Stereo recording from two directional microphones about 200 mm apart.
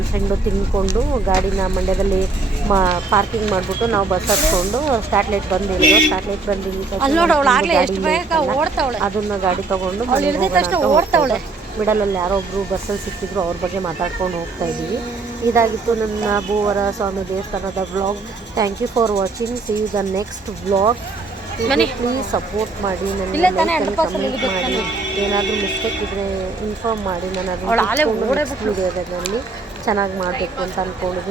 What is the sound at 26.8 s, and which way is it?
Speech, 10° right (ahead or behind).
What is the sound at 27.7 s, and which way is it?
Speech, 10° left (ahead or behind).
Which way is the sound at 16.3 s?
15° right (ahead or behind).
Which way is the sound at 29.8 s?
15° right (ahead or behind).